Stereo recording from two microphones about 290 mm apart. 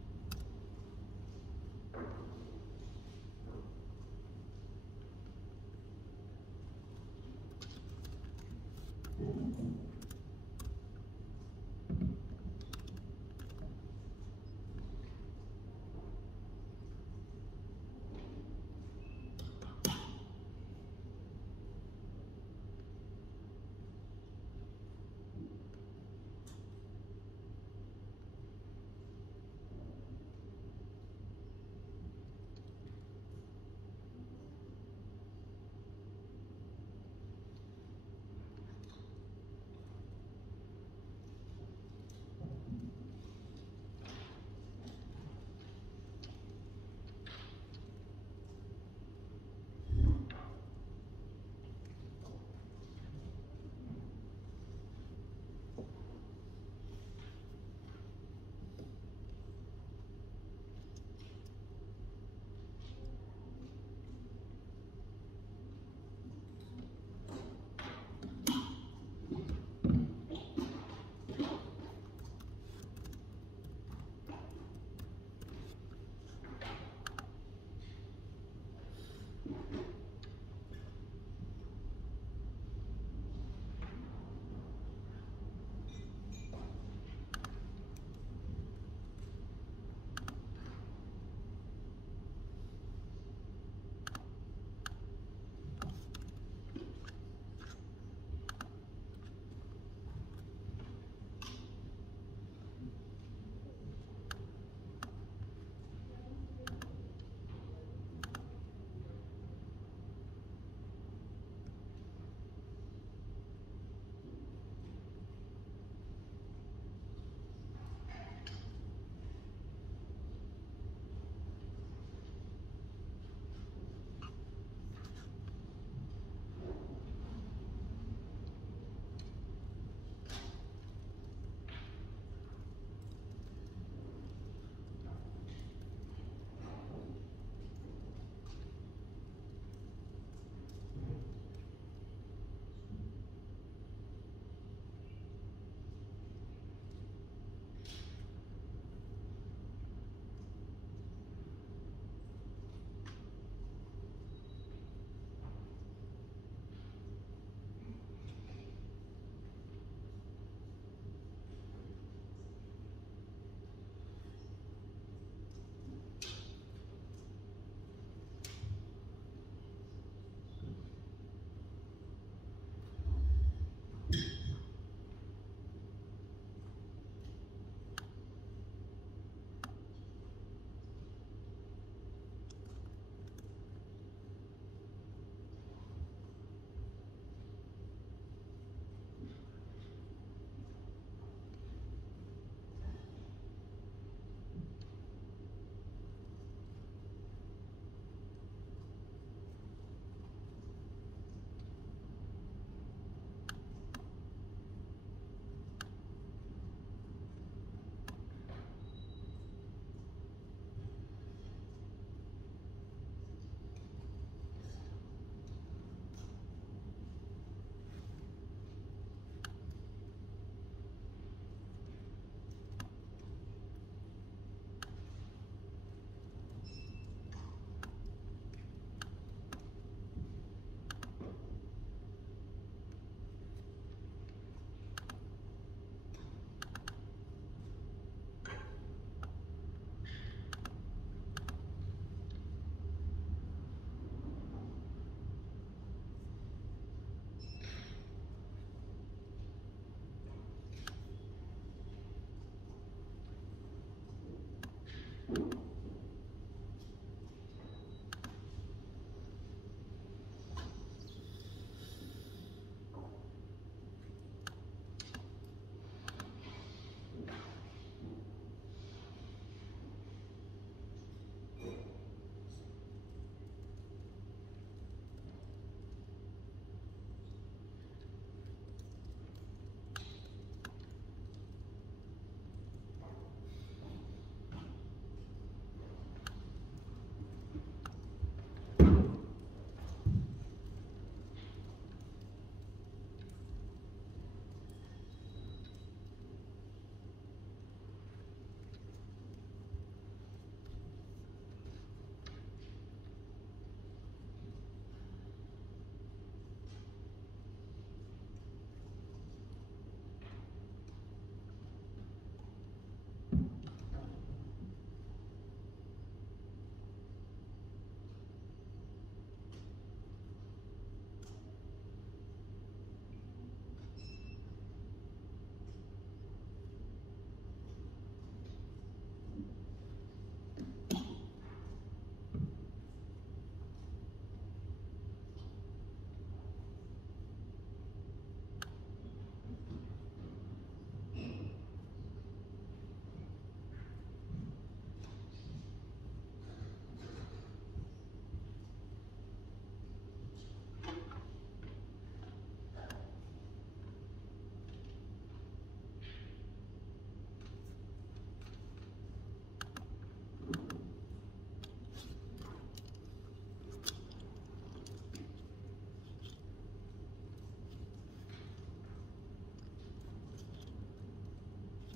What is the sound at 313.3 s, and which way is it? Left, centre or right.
Music, right.